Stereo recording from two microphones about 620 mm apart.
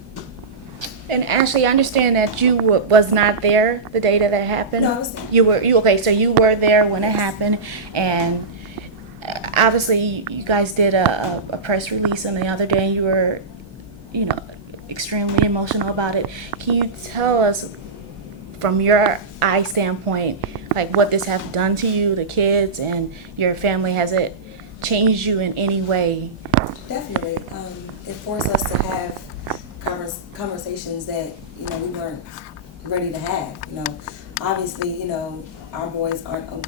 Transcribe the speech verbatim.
And Ashley, I understand that you w- was not there the day that it happened. No, I was there. You were you okay? So you were there when yes. it happened, and obviously you guys did a, a press release on the other day. And you were, you know, extremely emotional about it. Can you tell us, from your eye standpoint, like what this has done to you, the kids, and your family? Has it changed you in any way? Definitely. Um, it forced us to have converse, conversations that, you know, we weren't ready to have. You know, obviously, you know, our boys aren't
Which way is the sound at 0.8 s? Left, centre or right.
Right.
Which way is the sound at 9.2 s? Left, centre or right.
Right.